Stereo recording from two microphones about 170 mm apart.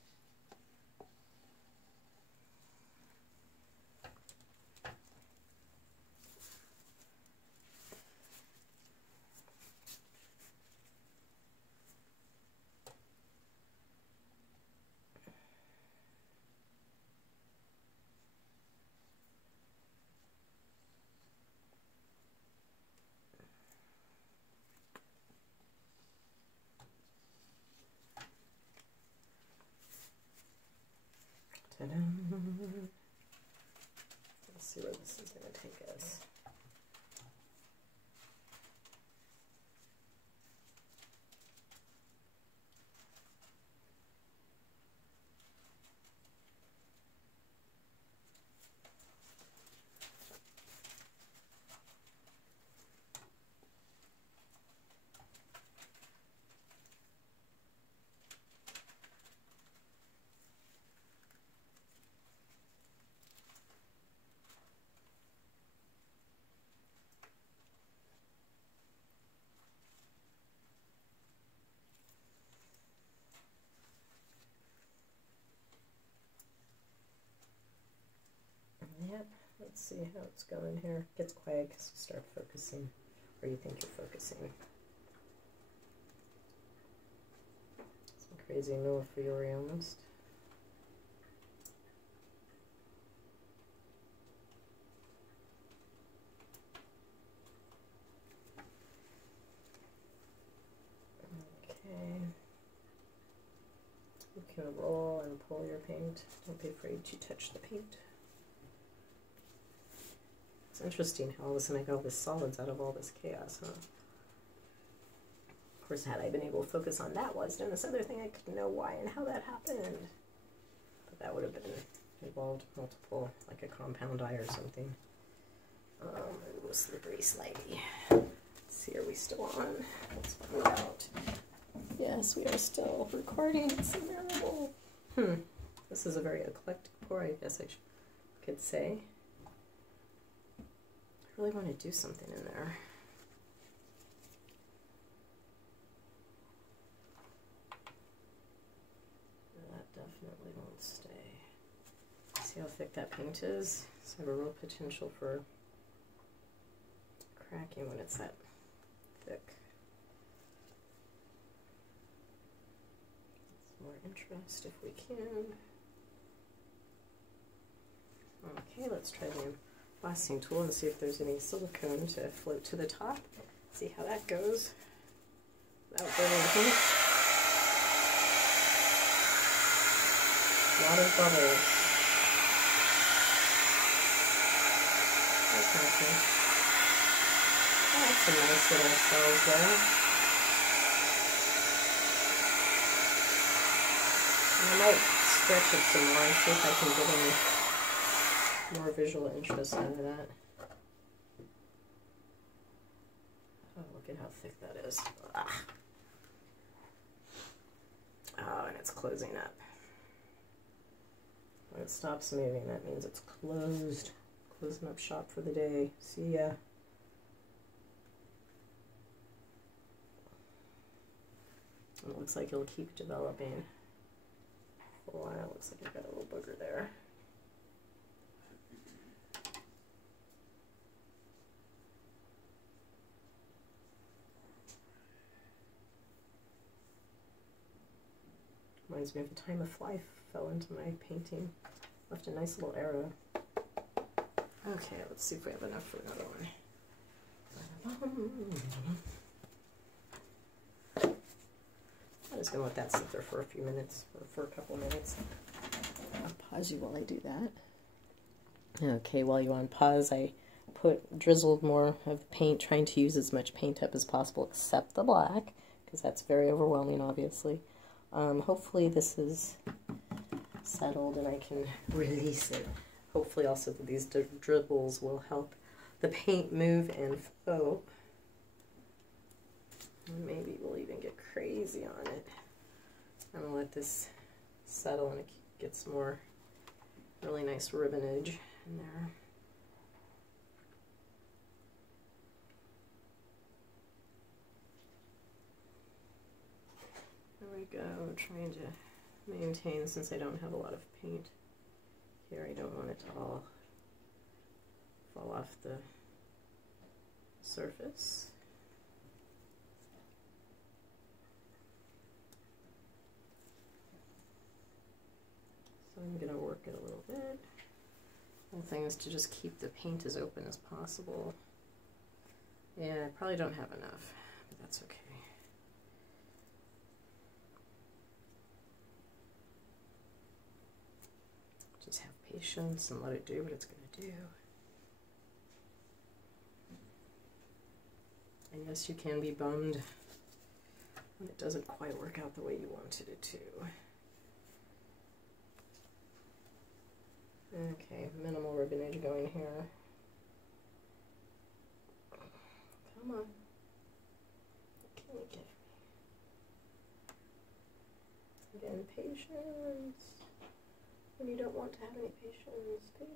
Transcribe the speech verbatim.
Let's see where this is going to take us. Let's see how it's going here. It gets quiet because you start focusing, or you think you're focusing. Some crazy Noah Fiore almost. Okay. You can roll and pull your paint. Don't be afraid to touch the paint. Interesting how all of a sudden I got all this solids out of all this chaos, huh? Of course, had I been able to focus on that while I was doing this other thing, I could know why and how that happened. But that would have been involved multiple, like a compound eye or something. Um, it was slippery, slidey. Let's see, are we still on? Let's find out. Yes, we are still recording. It's available. Hmm. This is a very eclectic pour, I guess I could say. I really want to do something in there. That definitely won't stay. See how thick that paint is? So I have a real potential for cracking when it's that thick. Some more interest if we can. Okay, let's try the embossing tool and see if there's any silicone to float to the top. See how that goes without burning the paint. A lot of bubbles. That's nice. Oh, that's some nice little cells there. And I might stretch it some more and see if I can get any more visual interest out of that. Oh, look at how thick that is. Ah. Oh, and it's closing up. When it stops moving, that means it's closed. Closing up shop for the day. See ya. It looks like it'll keep developing for a while. Looks like I've got a little booger there. Reminds me of the time a fly fell into my painting. Left a nice little arrow. Okay, let's see if we have enough for another one. I'm just going to let that sit there for a few minutes, or for a couple minutes. I'll pause you while I do that. Okay, while you're on pause, I put drizzled more of paint, trying to use as much paint up as possible, except the black, because that's very overwhelming, obviously. Um, hopefully this is settled and I can release it. Hopefully also that these dribbles will help the paint move and flow. And maybe we'll even get crazy on it. I'm going to let this settle and get some more really nice ribbonage in there. There we go. I'm trying to maintain, since I don't have a lot of paint here, I don't want it to all fall off the surface. So I'm going to work it a little bit. The whole thing is to just keep the paint as open as possible. Yeah, I probably don't have enough, but that's okay. Just have patience and let it do what it's going to do. And yes, you can be bummed when it doesn't quite work out the way you wanted it to. Okay, minimal ribbonage going here. Come on. What can you give me? Again, patience. When you don't want to have any patience. Patience.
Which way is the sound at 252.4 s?
5° right (ahead or behind).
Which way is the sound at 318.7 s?
10° right (ahead or behind).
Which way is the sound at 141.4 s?
5° right (ahead or behind).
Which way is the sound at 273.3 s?
Centre (ahead or behind).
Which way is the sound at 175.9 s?
Centre (ahead or behind).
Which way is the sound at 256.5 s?
35° left (ahead or behind).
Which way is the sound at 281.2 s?
5° right (ahead or behind).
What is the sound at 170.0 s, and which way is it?
Speech, 10° right (ahead or behind).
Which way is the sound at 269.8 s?
Centre (ahead or behind).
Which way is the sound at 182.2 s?
5° right (ahead or behind).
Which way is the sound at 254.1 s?
15° right (ahead or behind).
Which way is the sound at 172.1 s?
5° right (ahead or behind).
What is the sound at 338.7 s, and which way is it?
Speech, centre (ahead or behind).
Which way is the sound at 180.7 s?
15° right (ahead or behind).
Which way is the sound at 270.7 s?
40° left (ahead or behind).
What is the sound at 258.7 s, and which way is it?
Speech, 25° left (ahead or behind).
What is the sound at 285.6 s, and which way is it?
Speech, 5° left (ahead or behind).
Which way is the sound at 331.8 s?
5° right (ahead or behind).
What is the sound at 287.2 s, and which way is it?
Speech, centre (ahead or behind).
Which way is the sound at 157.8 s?
5° left (ahead or behind).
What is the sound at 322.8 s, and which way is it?
Speech, 10° right (ahead or behind).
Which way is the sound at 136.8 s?
10° right (ahead or behind).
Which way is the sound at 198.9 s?
Centre (ahead or behind).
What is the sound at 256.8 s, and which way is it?
Speech, 20° left (ahead or behind).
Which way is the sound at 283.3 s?
Centre (ahead or behind).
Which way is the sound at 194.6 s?
10° right (ahead or behind).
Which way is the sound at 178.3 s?
20° right (ahead or behind).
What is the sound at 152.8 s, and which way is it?
Speech, 5° right (ahead or behind).